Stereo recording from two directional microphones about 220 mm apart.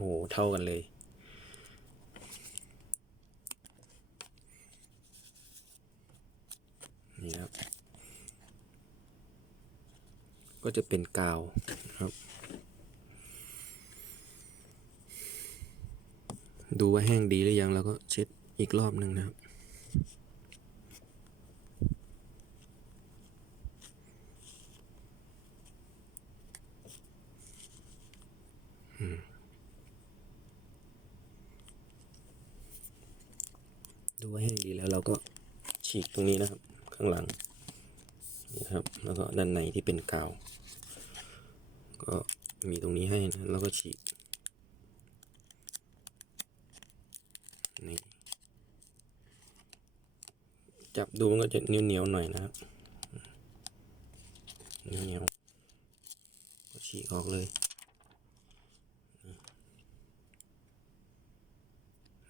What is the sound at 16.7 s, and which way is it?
Speech, 45° right (ahead or behind).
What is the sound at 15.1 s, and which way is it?
Snort, 50° right (ahead or behind).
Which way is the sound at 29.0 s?
45° right (ahead or behind).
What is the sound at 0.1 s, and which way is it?
Speech, 25° right (ahead or behind).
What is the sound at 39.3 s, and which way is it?
Speech, 30° right (ahead or behind).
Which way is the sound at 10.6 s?
25° right (ahead or behind).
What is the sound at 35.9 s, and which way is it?
Speech, 25° right (ahead or behind).